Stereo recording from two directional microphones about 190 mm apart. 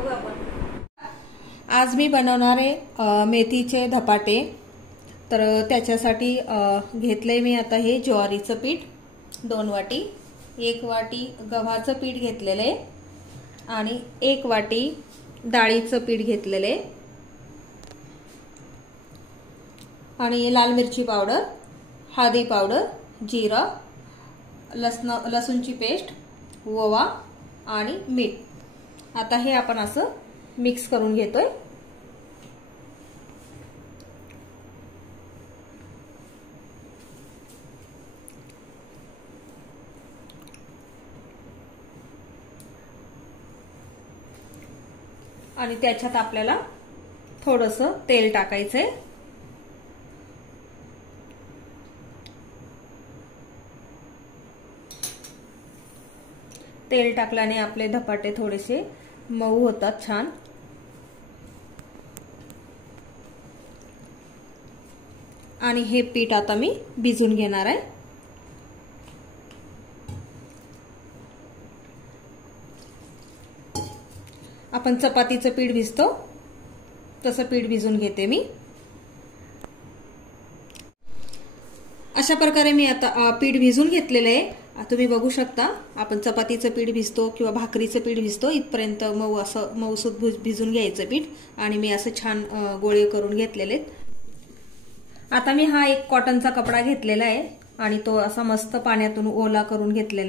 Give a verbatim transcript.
आज मी बनवणार आहे मेथीचे धपाटे। तर त्याच्यासाठी घेतलंय मी आता हे ज्वारीचं पीठ दोन वाटी, एक वाटी गव्हाचं पीठ घेतलेलं आहे आणि एक वाटी डाळीचं पीठ घेतलेलं आहे आणि लाल मिरची पावडर, हळदी पावडर, जिरा, लसण लसूणची पेस्ट, ओवा आणि मीठ। आता हे आपण असं मिक्स करून घेतोय। आणि त्याच्यात आपल्याला थोडंसं तेल टाकायचंय। तेल टाकल्याने आपले धपाटे थोडेसे मऊ होतात छान। आणि हे पीठ आता मी भिजून घेणार आहे। आपण चपातीचं पीठ भिजतो तसं पीठ भिजून घेते मी। अशा प्रकारे मी आता पीठ भिजून घेतलेलं आहे। तुम्ही बघू शकता आपण चपातीचं पीठ भिजतो किंवा भाकरीचं पीठ भिजतो इथपर्यंत मऊ असं मऊसूत भिजून घ्यायचं पीठ आणि मी असं छान गोळे करून घेतलेले आहेत। आता मी हा एक कॉटनचा कपडा घेतलेला आहे आणि तो असा मस्त पाण्यातून ओला करून घेतलेला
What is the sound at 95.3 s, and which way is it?
A woman's voice, 60° left (ahead or behind).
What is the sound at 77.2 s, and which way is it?
A woman's voice, 65° left (ahead or behind).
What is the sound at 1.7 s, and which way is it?
A woman's voice, 45° left (ahead or behind).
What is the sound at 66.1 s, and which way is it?
A woman's voice, 35° left (ahead or behind).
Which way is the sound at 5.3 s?
50° left (ahead or behind).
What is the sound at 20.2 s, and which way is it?
A woman's voice, 30° left (ahead or behind).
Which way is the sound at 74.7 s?
60° left (ahead or behind).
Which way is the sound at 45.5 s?
50° left (ahead or behind).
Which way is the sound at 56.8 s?
65° left (ahead or behind).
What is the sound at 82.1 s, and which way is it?
Speech, 50° left (ahead or behind).